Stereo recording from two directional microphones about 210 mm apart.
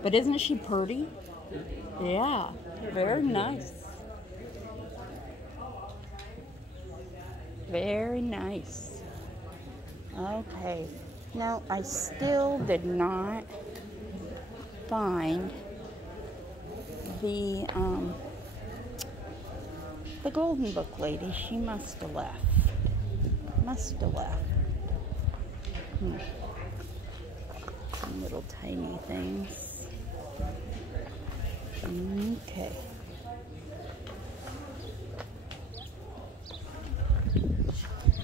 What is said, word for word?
But isn't she pretty? Yeah, very nice. Very nice. Okay, now I still did not find the um, the Golden Book lady. She must have left. Must have left. Hmm. Some little tiny things. Okay.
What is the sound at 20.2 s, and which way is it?
A woman's voice, 10° right (ahead or behind).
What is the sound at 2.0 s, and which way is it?
A woman's voice, 30° left (ahead or behind).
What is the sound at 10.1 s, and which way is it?
A woman's voice, 5° right (ahead or behind).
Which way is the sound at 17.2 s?
20° left (ahead or behind).